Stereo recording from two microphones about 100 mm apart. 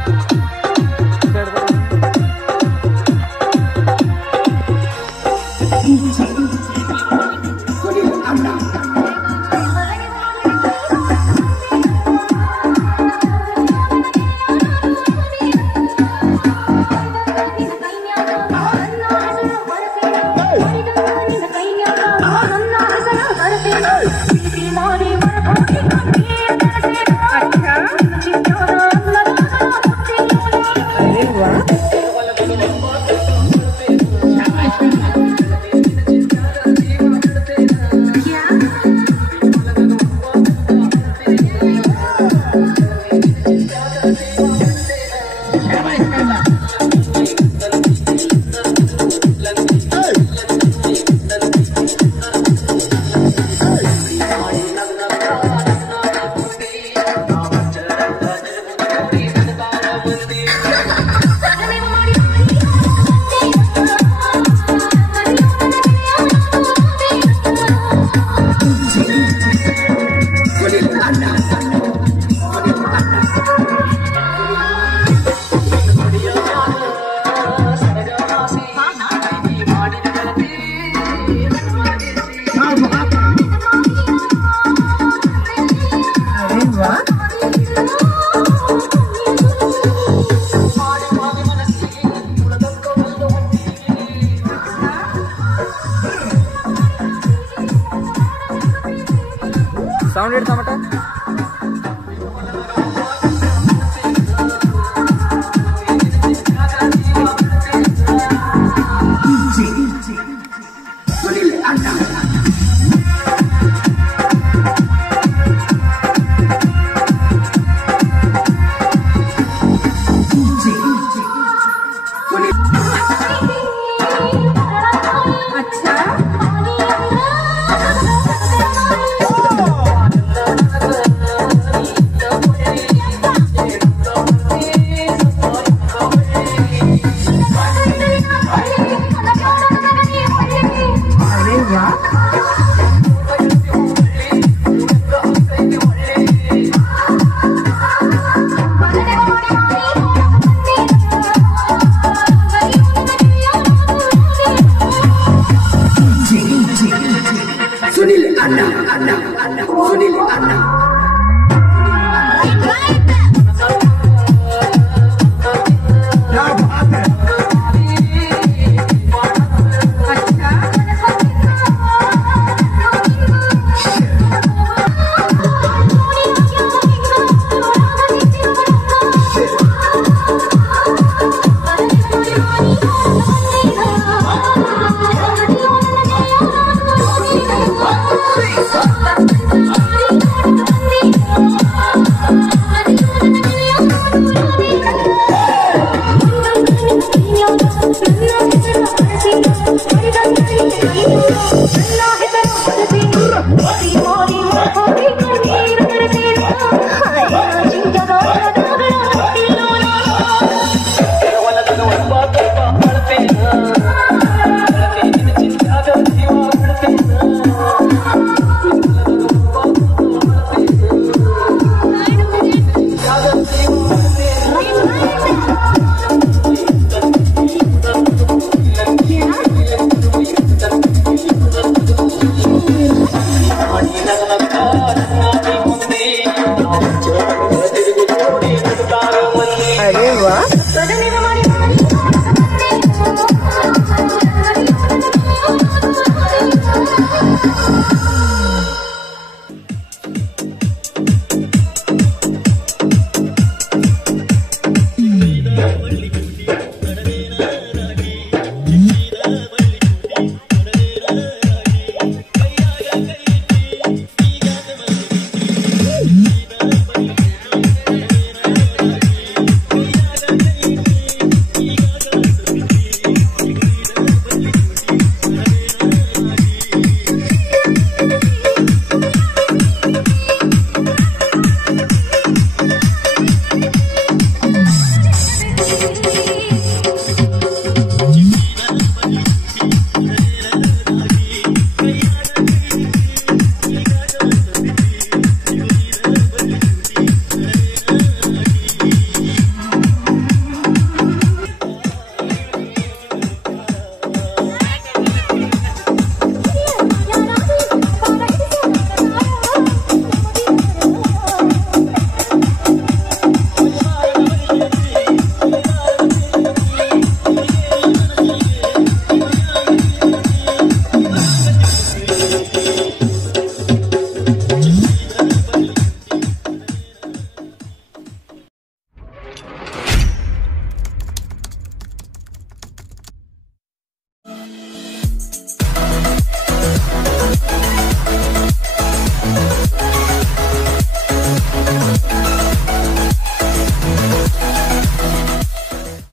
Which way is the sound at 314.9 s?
30° left (ahead or behind).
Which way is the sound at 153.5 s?
15° left (ahead or behind).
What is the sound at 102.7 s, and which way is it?
Music, 20° right (ahead or behind).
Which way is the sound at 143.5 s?
35° left (ahead or behind).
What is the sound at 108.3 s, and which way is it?
Music, 5° left (ahead or behind).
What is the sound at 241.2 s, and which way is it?
Music, 5° right (ahead or behind).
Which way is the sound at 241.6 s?
30° right (ahead or behind).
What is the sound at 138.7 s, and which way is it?
Music, 25° left (ahead or behind).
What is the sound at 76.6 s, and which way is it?
Music, 30° right (ahead or behind).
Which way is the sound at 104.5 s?
15° right (ahead or behind).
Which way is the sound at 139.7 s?
15° left (ahead or behind).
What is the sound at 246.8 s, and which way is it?
Music, 45° right (ahead or behind).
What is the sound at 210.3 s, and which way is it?
Music, 10° left (ahead or behind).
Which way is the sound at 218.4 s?
30° left (ahead or behind).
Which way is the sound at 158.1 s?
20° right (ahead or behind).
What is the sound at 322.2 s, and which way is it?
Music, 40° left (ahead or behind).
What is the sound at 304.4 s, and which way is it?
Music, 40° left (ahead or behind).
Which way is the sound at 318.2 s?
55° left (ahead or behind).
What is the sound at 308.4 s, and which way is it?
Music, 25° left (ahead or behind).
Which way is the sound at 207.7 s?
25° right (ahead or behind).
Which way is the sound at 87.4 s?
25° right (ahead or behind).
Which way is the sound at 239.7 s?
15° right (ahead or behind).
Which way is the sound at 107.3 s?
20° left (ahead or behind).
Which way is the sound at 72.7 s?
20° right (ahead or behind).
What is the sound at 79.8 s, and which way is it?
Music, 15° right (ahead or behind).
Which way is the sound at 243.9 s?
15° right (ahead or behind).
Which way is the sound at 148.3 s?
35° left (ahead or behind).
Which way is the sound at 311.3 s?
15° left (ahead or behind).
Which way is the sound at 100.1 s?
20° left (ahead or behind).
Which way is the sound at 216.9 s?
20° left (ahead or behind).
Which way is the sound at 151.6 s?
Centre (ahead or behind).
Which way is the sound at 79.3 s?
25° right (ahead or behind).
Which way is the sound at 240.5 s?
20° left (ahead or behind).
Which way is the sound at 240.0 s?
35° left (ahead or behind).